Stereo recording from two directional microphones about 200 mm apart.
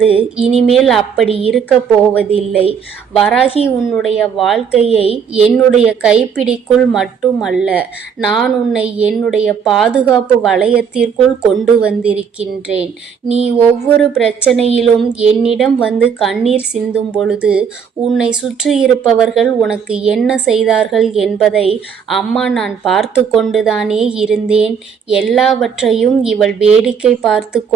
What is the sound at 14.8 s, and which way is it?
Speech, 5° right (ahead or behind).